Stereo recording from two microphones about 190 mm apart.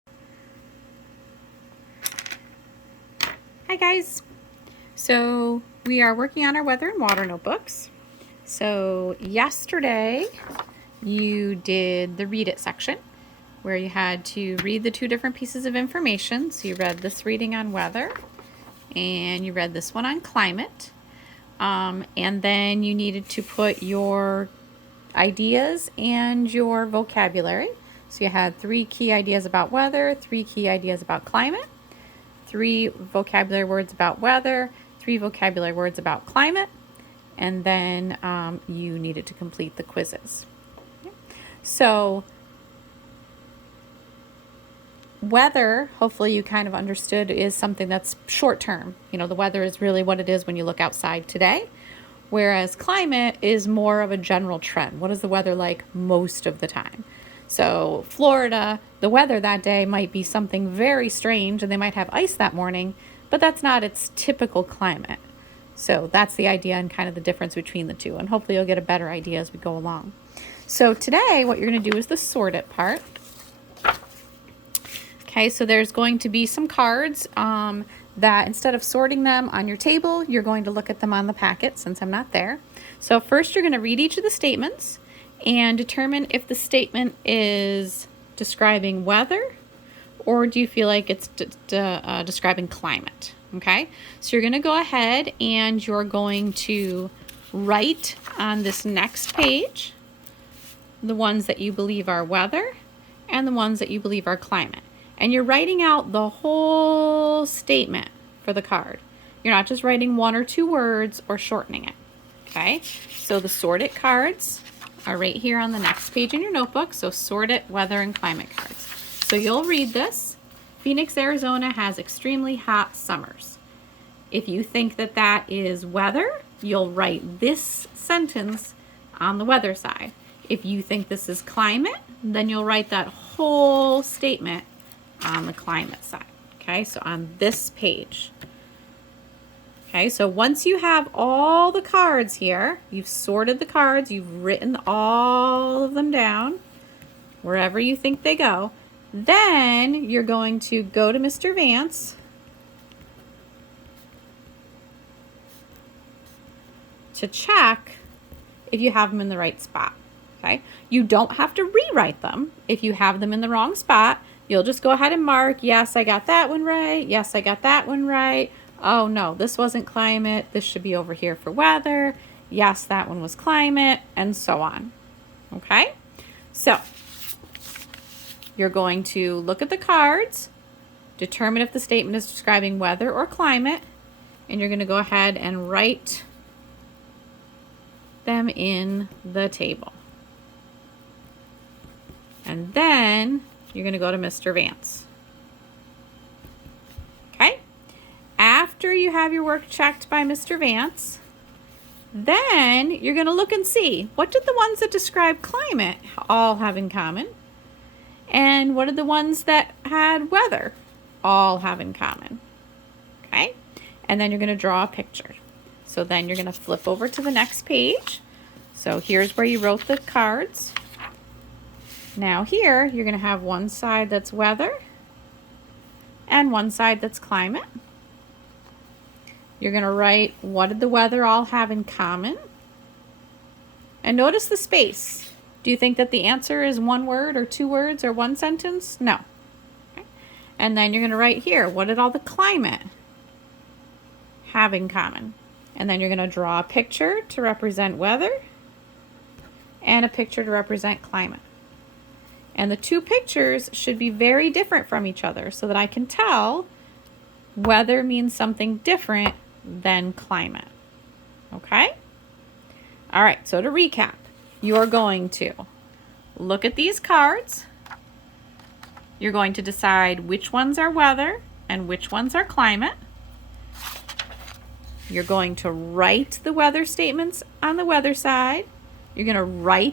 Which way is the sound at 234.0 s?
15° right (ahead or behind).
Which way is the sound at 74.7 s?
5° right (ahead or behind).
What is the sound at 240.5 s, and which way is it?
Speech, 15° right (ahead or behind).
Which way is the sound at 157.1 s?
10° right (ahead or behind).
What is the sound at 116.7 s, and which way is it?
A woman's voice, 5° right (ahead or behind).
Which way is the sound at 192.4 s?
10° right (ahead or behind).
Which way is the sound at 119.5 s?
10° right (ahead or behind).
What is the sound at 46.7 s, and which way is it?
A woman's voice, 15° right (ahead or behind).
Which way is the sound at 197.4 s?
10° right (ahead or behind).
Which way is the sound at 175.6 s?
10° right (ahead or behind).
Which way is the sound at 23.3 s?
Centre (ahead or behind).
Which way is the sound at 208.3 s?
10° right (ahead or behind).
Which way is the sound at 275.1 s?
15° right (ahead or behind).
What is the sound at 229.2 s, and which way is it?
Speech, 15° right (ahead or behind).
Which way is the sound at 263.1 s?
10° right (ahead or behind).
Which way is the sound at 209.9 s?
10° right (ahead or behind).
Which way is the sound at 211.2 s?
10° right (ahead or behind).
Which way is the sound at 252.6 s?
15° right (ahead or behind).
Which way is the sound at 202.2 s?
10° right (ahead or behind).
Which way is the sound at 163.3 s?
10° right (ahead or behind).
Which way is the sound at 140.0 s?
10° right (ahead or behind).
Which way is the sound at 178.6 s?
15° right (ahead or behind).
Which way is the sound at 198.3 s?
15° right (ahead or behind).